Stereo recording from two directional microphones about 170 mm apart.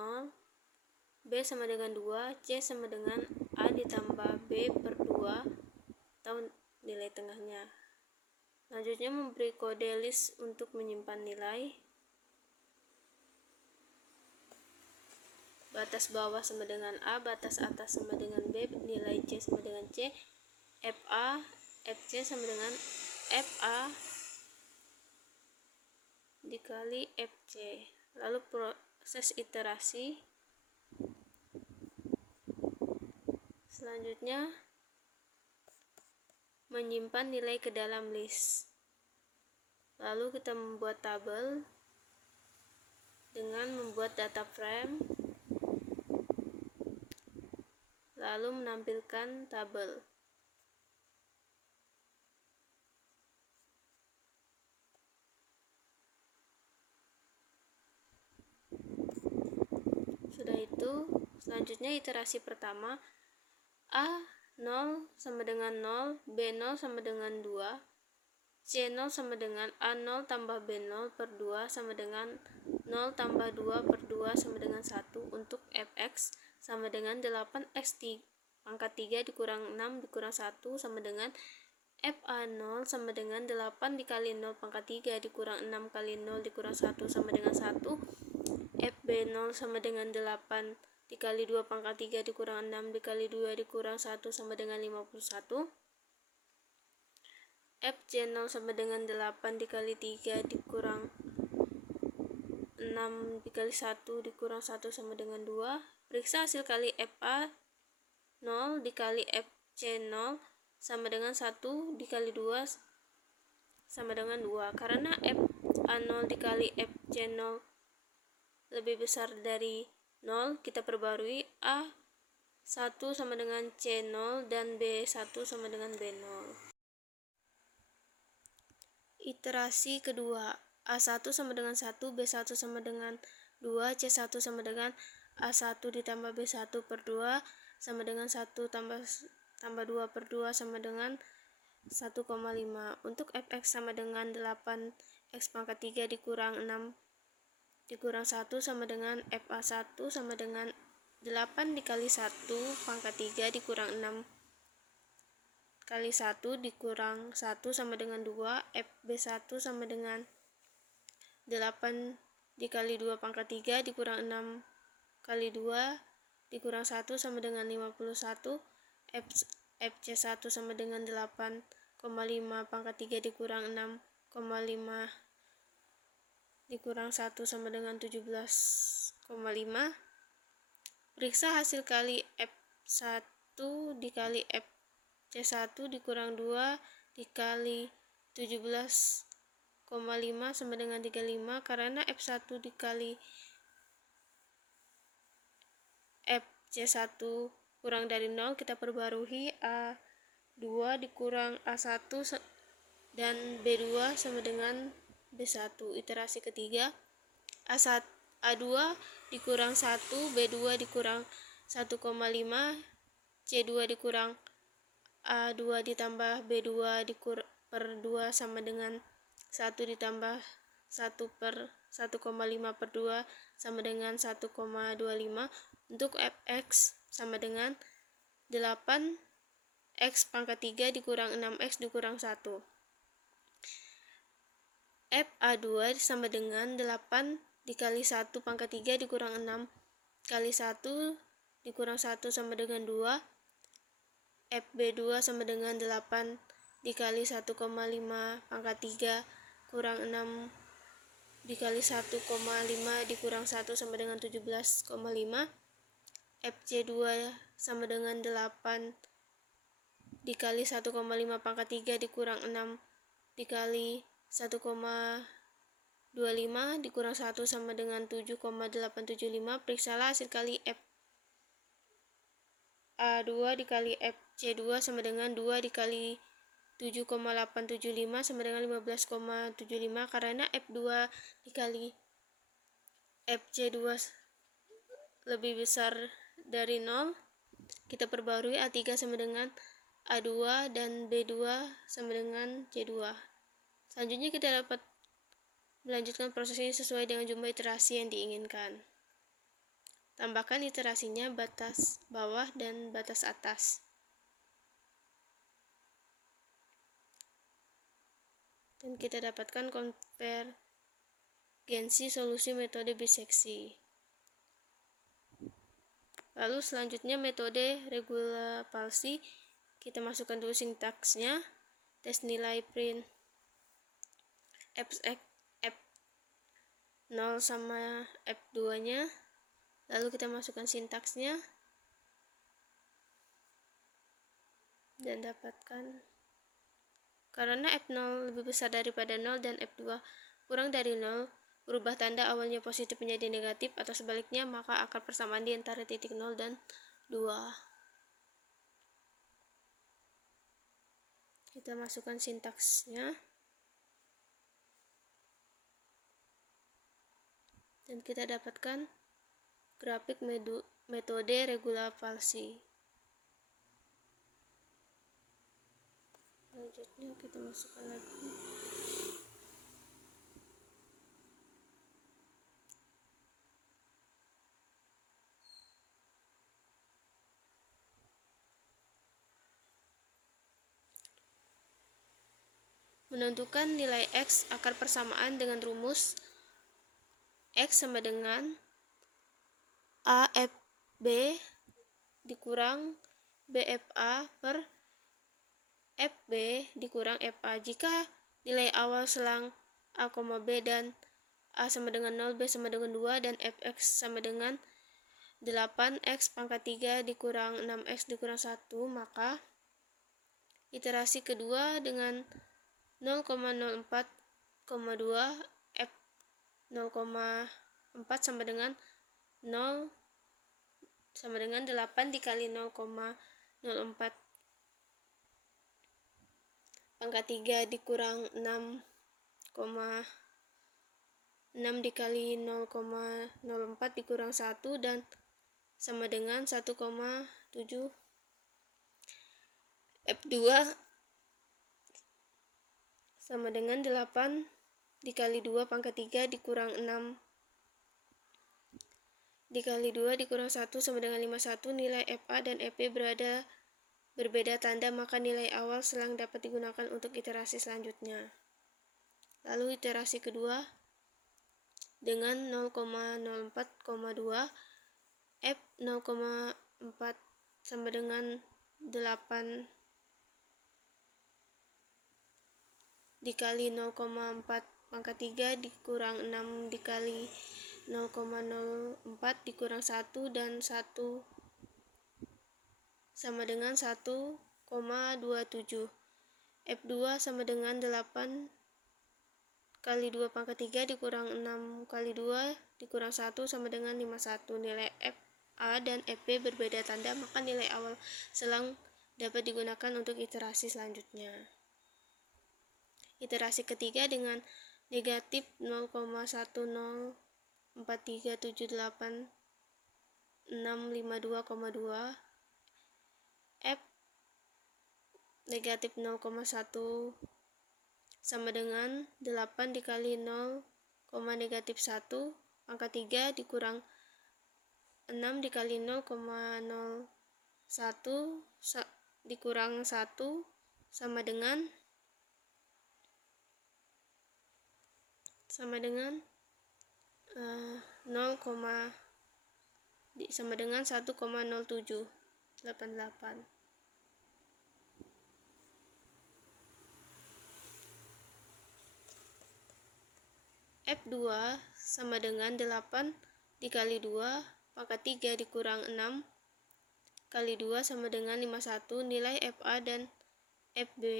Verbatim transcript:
nol, B sama dengan dua, C sama dengan A ditambah B per dua, atau nilai tengahnya. Selanjutnya memberi kode list untuk menyimpan nilai. Batas bawah sama dengan A, batas atas sama dengan B, nilai C sama dengan C, F A, F C sama dengan F A dikali F C. Lalu proses iterasi. Selanjutnya menyimpan nilai ke dalam list. Lalu kita membuat tabel dengan membuat data frame, lalu menampilkan tabel. Sudah itu, selanjutnya iterasi pertama, A nol sama dengan nol, B nol sama dengan dua, C nol sama dengan A nol tambah B nol per dua sama dengan nol tambah dua per dua sama dengan satu. Untuk Fx sama dengan delapan x pangkat tiga dikurang enam dikurang satu sama dengan F A nol sama dengan delapan dikali nol pangkat tiga dikurang enam kali nol dikurang satu sama dengan satu. F B nol sama dengan delapan dikali dua pangkat tiga dikurang enam dikali dua dikurang satu sama dengan lima puluh satu. F C nol sama dengan delapan dikali tiga dikurang enam dikali satu dikurang satu sama dengan dua. Periksa hasil kali F A nol dikali F C nol sama dengan satu dikali dua sama dengan dua. Karena F A nol dikali F C nol lebih besar dari nol, kita perbarui A satu sama dengan C nol dan B satu sama dengan B nol. Iterasi kedua, A satu sama dengan satu, B satu sama dengan dua, C satu sama dengan A satu ditambah B satu per dua sama dengan satu tambah tambah dua per dua sama dengan satu koma lima. Untuk Fx sama dengan delapan x pangkat tiga dikurang enam dikurang satu sama dengan F A satu sama dengan delapan dikali satu pangkat tiga dikurang enam kali satu dikurang satu sama dengan dua. F B satu sama dengan delapan dikali dua pangkat tiga dikurang enam kali dua dikurang satu sama dengan lima puluh satu. F, F C satu sama dengan delapan koma lima pangkat tiga dikurang enam koma lima dikurang satu sama dengan tujuh belas koma lima. Periksa hasil kali F satu dikali F C satu dikurang dua dikali tujuh belas koma lima sama dengan tiga puluh lima. Karena F satu dikali F C satu kurang dari nol, kita perbarui A dua dikurang A satu dan B dua sama dengan B satu. Iterasi ketiga, A satu, A dua dikurang satu, B dua dikurang satu koma lima, C dua dikurang A dua ditambah B dua dikur per dua sama dengan satu ditambah satu per satu koma lima per dua sama dengan satu koma dua lima. Untuk Fx sama dengan delapan x pangkat tiga dikurang enam x dikurang satu. F A dua sama dengan delapan dikali satu pangkat tiga dikurang enam kali satu dikurang satu sama dengan dua. F B dua sama dengan delapan dikali satu koma lima pangkat tiga kurang enam dikali satu koma lima dikurang satu sama dengan tujuh belas koma lima. F C dua sama dengan delapan dikali satu koma lima pangkat tiga dikurang enam dikali satu koma dua lima dikurang satu sama dengan tujuh koma delapan tujuh lima. Periksalah hasil kali F A dua dikali F C dua sama dengan dua dikali tujuh koma delapan tujuh lima sama dengan lima belas koma tujuh lima. Karena F dua dikali F C dua lebih besar dari nol, kita perbarui A tiga sama dengan A dua dan B dua sama dengan C dua. Selanjutnya kita dapat melanjutkan proses ini sesuai dengan jumlah iterasi yang diinginkan. Tambahkan iterasinya batas bawah dan batas atas. Dan kita dapatkan konvergensi solusi metode biseksi. Lalu selanjutnya metode regula palsi, kita masukkan dulu sintaksnya. Tes nilai print f nol sama f dua nya, lalu kita masukkan sintaksnya dan dapatkan karena f nol lebih besar daripada nol dan f dua kurang dari nol, berubah tanda awalnya positif menjadi negatif atau sebaliknya, maka akar persamaan di antara titik nol dan dua. Kita masukkan sintaksnya dan kita dapatkan grafik metode regula palsi. Selanjutnya kita masukkan lagi menentukan nilai X akar persamaan dengan rumus X sama dengan A F B dikurang B F A per F B dikurang F A. Jika nilai awal selang A, B dan A sama dengan nol, B sama dengan dua, dan Fx sama dengan delapan, X pangkat tiga dikurang enam X dikurang satu, maka iterasi kedua dengan nol koma nol empat koma dua, F nol koma empat sama dengan nol sama dengan delapan dikali nol koma nol empat pangkat tiga dikurang enam koma enam dikali nol koma nol empat dikurang satu dan sama dengan satu koma tujuh. F dua sama dengan delapan dikali dua pangkat tiga dikurang enam dikali dua dikurang satu sama dengan lima puluh satu. Nilai F A dan F B berada berbeda tanda, maka nilai awal selang dapat digunakan untuk iterasi selanjutnya. Lalu iterasi kedua dengan nol koma nol empat koma dua, F nol koma empat sama dengan delapan dikali nol koma empat pangkat tiga dikurang enam dikali nol koma nol empat dikurang satu dan satu sama dengan satu koma dua tujuh. F dua sama dengan delapan kali dua pangkat tiga dikurang enam kali dua dikurang satu sama dengan lima puluh satu. Nilai F A dan F B berbeda tanda, maka nilai awal selang dapat digunakan untuk iterasi selanjutnya. Iterasi ketiga dengan negatif nol koma satu nol empat tiga tujuh delapan enam lima dua koma dua, F negatif nol koma satu sama dengan delapan dikali nol, negatif satu pangkat tiga dikurang enam dikali nol koma nol satu dikurang satu sama dengan sama dengan uh, nol, sama dengan satu koma nol tujuh delapan delapan. F dua sama dengan delapan dikali dua pangkat tiga dikurang enam kali dua sama dengan lima puluh satu. Nilai F A dan F B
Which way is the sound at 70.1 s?
40° right (ahead or behind).